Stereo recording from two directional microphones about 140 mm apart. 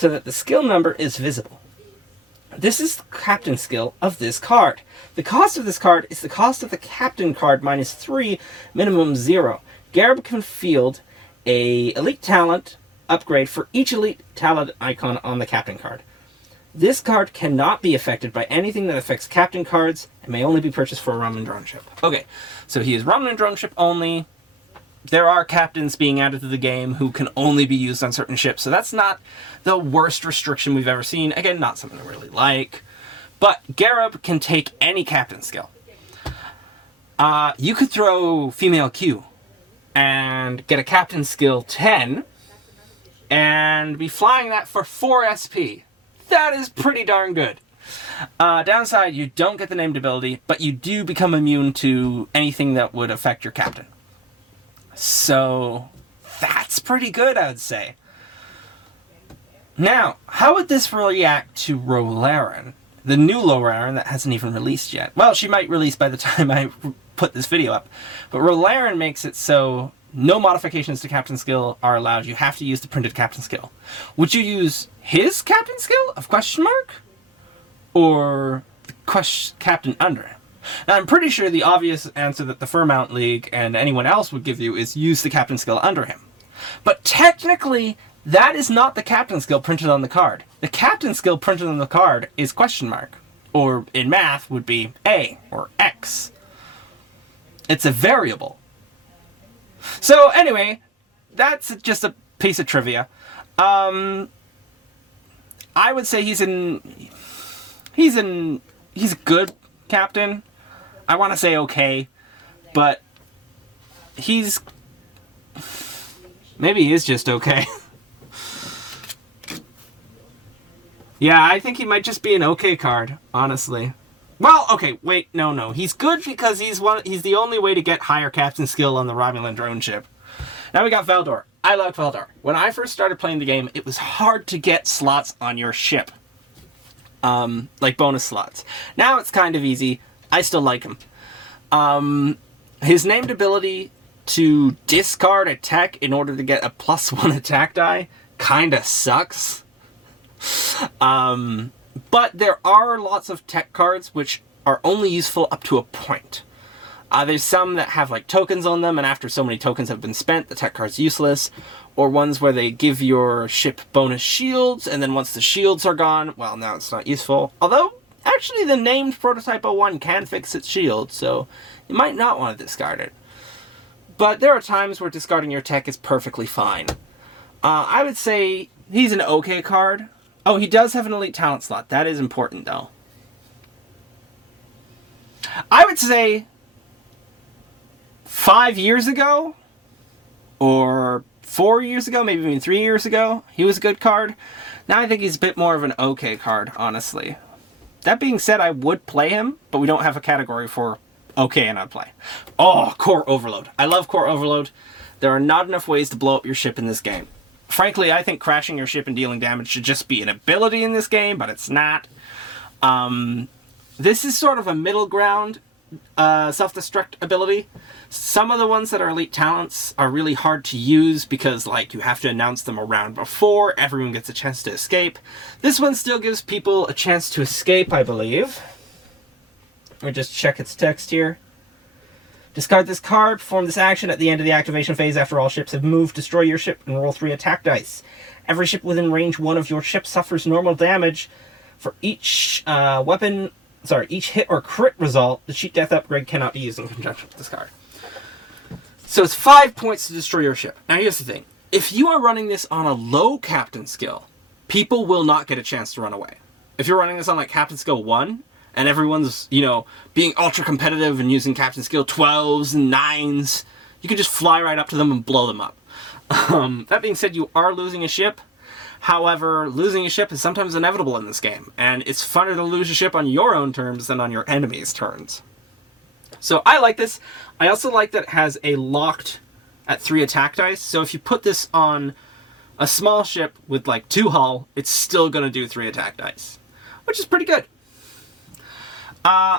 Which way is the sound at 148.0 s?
35° right (ahead or behind).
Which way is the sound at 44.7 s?
40° right (ahead or behind).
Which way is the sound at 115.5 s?
45° right (ahead or behind).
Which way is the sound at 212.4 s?
45° right (ahead or behind).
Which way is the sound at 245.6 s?
25° right (ahead or behind).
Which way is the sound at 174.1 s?
40° right (ahead or behind).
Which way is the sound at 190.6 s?
45° right (ahead or behind).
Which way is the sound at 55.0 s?
40° right (ahead or behind).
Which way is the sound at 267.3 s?
35° right (ahead or behind).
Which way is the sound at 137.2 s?
45° right (ahead or behind).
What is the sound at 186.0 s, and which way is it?
Speech, 40° right (ahead or behind).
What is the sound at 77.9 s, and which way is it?
A woman's voice, 50° right (ahead or behind).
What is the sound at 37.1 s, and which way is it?
Speech, 40° right (ahead or behind).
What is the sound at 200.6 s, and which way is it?
Speech, 35° right (ahead or behind).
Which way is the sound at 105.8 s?
45° right (ahead or behind).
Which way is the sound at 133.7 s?
45° right (ahead or behind).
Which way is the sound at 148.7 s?
40° right (ahead or behind).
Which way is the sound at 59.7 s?
45° right (ahead or behind).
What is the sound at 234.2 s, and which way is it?
Speech, 25° right (ahead or behind).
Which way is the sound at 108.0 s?
40° right (ahead or behind).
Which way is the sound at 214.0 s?
40° right (ahead or behind).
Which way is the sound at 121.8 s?
25° right (ahead or behind).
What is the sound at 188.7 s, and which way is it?
Speech, 40° right (ahead or behind).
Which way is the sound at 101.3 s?
45° right (ahead or behind).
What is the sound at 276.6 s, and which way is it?
Speech, centre (ahead or behind).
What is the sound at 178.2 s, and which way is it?
Speech, 40° right (ahead or behind).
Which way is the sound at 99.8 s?
45° right (ahead or behind).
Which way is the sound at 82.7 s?
40° right (ahead or behind).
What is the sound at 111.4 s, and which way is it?
Speech, 40° right (ahead or behind).